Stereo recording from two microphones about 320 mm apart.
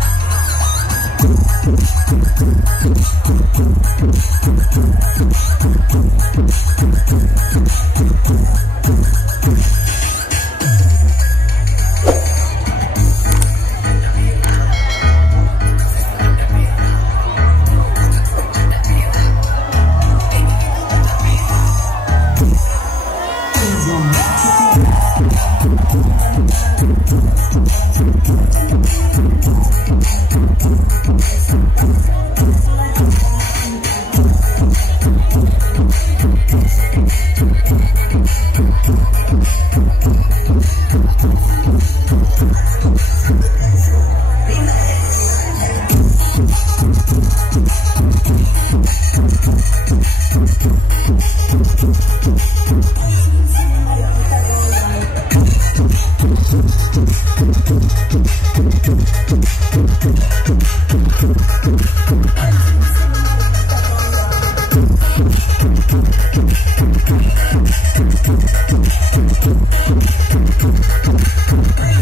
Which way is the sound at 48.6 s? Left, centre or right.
Left.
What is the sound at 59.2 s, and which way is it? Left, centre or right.
Music, centre.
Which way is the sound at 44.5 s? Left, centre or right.
Left.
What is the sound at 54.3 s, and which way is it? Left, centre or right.
Music, left.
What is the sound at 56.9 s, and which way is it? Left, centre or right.
Music, centre.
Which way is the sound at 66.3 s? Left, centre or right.
Left.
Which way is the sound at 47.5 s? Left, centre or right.
Centre.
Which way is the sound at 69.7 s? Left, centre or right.
Centre.